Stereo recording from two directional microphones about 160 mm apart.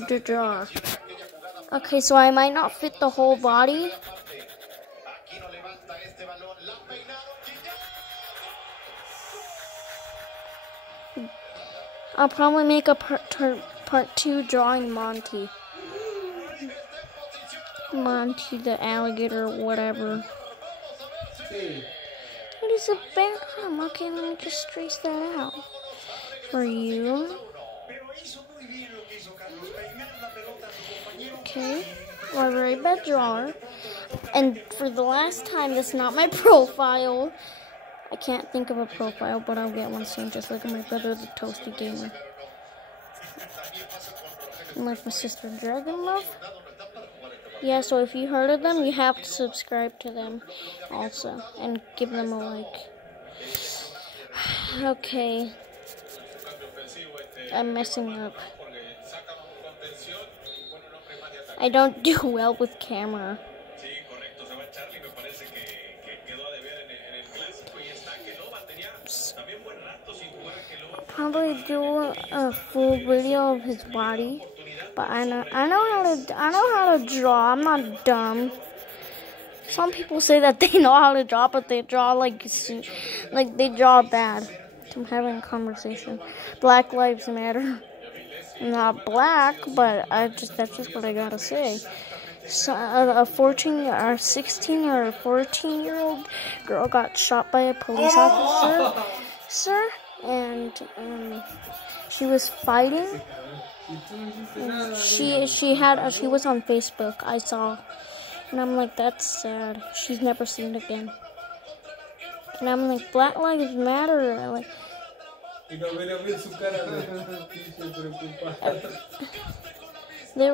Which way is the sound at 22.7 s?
30° left (ahead or behind).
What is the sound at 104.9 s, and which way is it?
A woman's voice, 30° left (ahead or behind).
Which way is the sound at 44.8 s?
25° left (ahead or behind).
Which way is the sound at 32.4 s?
25° left (ahead or behind).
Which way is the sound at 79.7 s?
10° left (ahead or behind).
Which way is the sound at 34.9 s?
35° left (ahead or behind).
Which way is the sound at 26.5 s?
35° left (ahead or behind).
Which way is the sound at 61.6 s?
35° left (ahead or behind).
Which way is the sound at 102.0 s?
20° left (ahead or behind).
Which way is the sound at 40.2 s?
20° left (ahead or behind).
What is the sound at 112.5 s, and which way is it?
A woman's voice, 30° left (ahead or behind).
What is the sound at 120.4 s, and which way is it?
A woman's voice, 35° left (ahead or behind).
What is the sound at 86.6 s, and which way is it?
A woman's voice, 20° left (ahead or behind).